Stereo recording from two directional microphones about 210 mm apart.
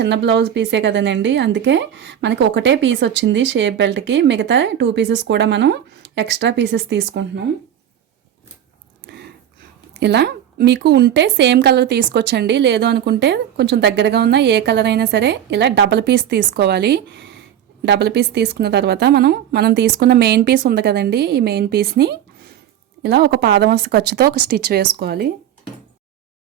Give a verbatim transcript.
చిన్న బ్లౌజ్ పీసే కదనండి, అందుకే మనకి ఒకటే పీస్ వచ్చింది షేప్ బెల్ట్కి. మిగతా టూ పీసెస్ కూడా మనం ఎక్స్ట్రా పీసెస్ తీసుకుంటున్నాం. ఇలా మీకు ఉంటే సేమ్ కలర్ తీసుకొచ్చండి, లేదు అనుకుంటే కొంచెం దగ్గరగా ఉన్న ఏ కలర్ అయినా సరే ఇలా డబల్ పీస్ తీసుకోవాలి. డబల్ పీస్ తీసుకున్న తర్వాత మనం మనం తీసుకున్న మెయిన్ పీస్ ఉంది కదండి, ఈ మెయిన్ పీస్ని ఇలా ఒక పాదమస్త ఖర్చుతో ఒక స్టిచ్ వేసుకోవాలి.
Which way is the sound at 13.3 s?
55° right (ahead or behind).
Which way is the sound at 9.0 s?
50° right (ahead or behind).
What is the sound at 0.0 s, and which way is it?
Speech, 55° right (ahead or behind).